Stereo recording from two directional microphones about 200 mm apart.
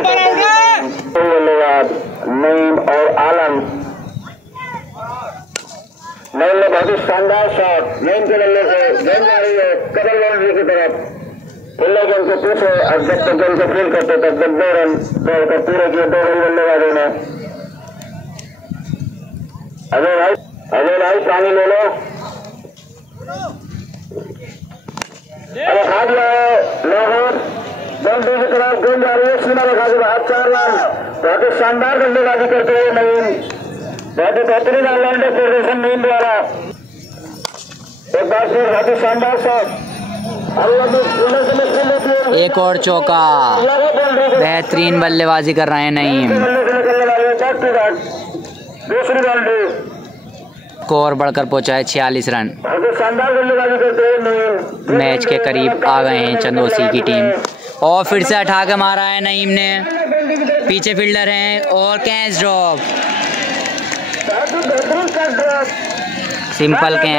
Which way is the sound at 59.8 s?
50° right (ahead or behind).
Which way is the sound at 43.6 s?
25° left (ahead or behind).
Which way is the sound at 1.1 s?
5° right (ahead or behind).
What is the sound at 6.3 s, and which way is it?
A man's voice, 5° right (ahead or behind).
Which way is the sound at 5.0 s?
5° right (ahead or behind).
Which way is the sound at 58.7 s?
20° left (ahead or behind).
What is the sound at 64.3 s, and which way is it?
Run, 15° right (ahead or behind).